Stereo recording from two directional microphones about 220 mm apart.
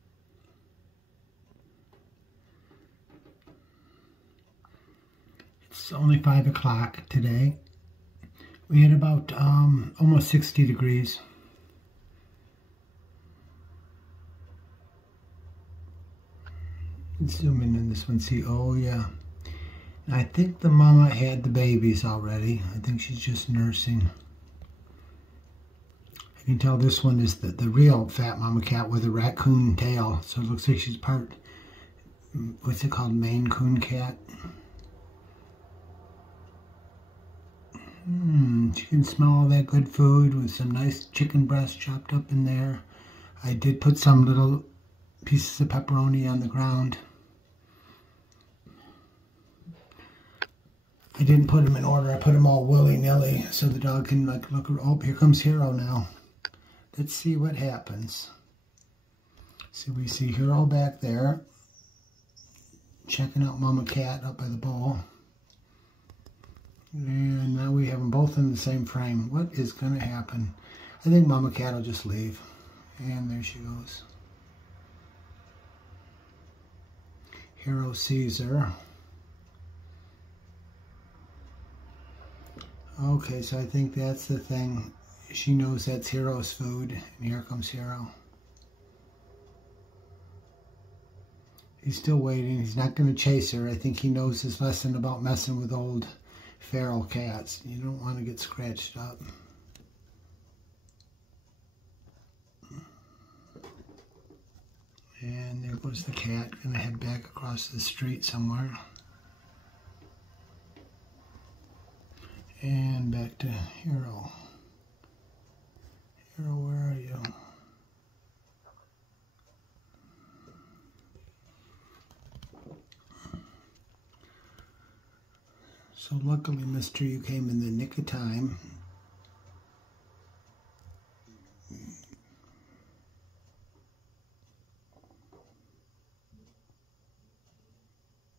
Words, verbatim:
It's only five o'clock today. We had about um, almost sixty degrees. Let's zoom in on this one, see, oh yeah. I think the mama had the babies already. I think she's just nursing. I can tell this one is the, the real fat mama cat with a raccoon tail. So it looks like she's part, what's it called, Maine Coon cat. Hmm, she can smell all that good food with some nice chicken breast chopped up in there. I did put some little pieces of pepperoni on the ground. I didn't put them in order. I put them all willy-nilly so the dog can like look. Oh, here comes Hero now. Let's see what happens. So we see Hero back there, checking out Mama Cat up by the bowl. And now we have them both in the same frame. What is going to happen? I think Mama Cat will just leave. And there she goes. Hero sees her. Okay, so I think that's the thing. She knows that's Hero's food, and here comes Hero. He's still waiting. He's not going to chase her. I think he knows his lesson about messing with old feral cats. You don't want to get scratched up. And there goes the cat. Going to head back across the street somewhere. And back to Hero. Hero, where are you? So luckily, mister, you came in the nick of time.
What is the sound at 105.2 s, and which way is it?
Speech, centre (ahead or behind).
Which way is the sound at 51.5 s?
20° left (ahead or behind).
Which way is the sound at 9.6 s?
10° left (ahead or behind).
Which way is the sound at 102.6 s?
15° left (ahead or behind).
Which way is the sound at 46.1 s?
15° left (ahead or behind).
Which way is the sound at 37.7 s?
10° left (ahead or behind).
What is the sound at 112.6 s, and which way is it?
Speech, 5° left (ahead or behind).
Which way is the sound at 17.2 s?
10° left (ahead or behind).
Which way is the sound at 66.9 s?
10° left (ahead or behind).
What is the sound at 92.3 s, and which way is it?
Speech, 15° left (ahead or behind).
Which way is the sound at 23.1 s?
15° left (ahead or behind).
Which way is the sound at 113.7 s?
20° left (ahead or behind).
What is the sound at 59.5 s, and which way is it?
Speech, 20° left (ahead or behind).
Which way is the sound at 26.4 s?
15° left (ahead or behind).